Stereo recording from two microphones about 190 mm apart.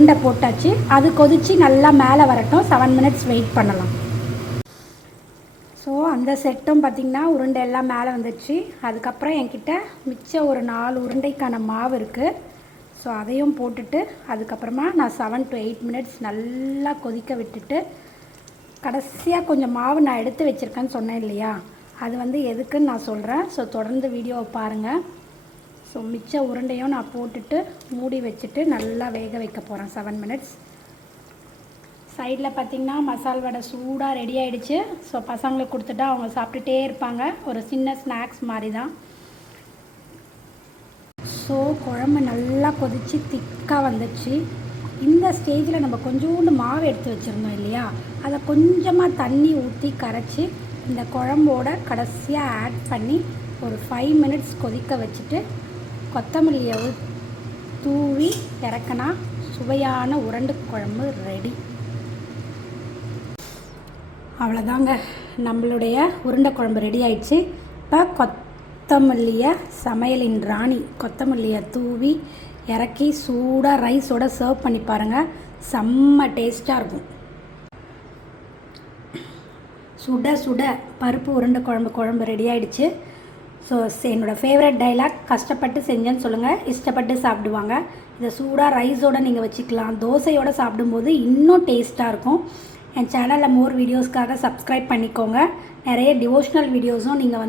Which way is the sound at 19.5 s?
5° left (ahead or behind).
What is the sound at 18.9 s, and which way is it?
A woman's voice, 10° left (ahead or behind).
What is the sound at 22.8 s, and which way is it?
A woman's voice, 10° left (ahead or behind).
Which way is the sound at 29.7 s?
Centre (ahead or behind).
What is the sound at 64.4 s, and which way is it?
A woman's voice, 20° left (ahead or behind).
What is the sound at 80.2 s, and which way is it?
A woman's voice, 5° left (ahead or behind).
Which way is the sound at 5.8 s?
10° left (ahead or behind).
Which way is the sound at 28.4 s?
5° left (ahead or behind).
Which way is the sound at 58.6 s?
5° left (ahead or behind).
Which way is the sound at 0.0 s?
10° left (ahead or behind).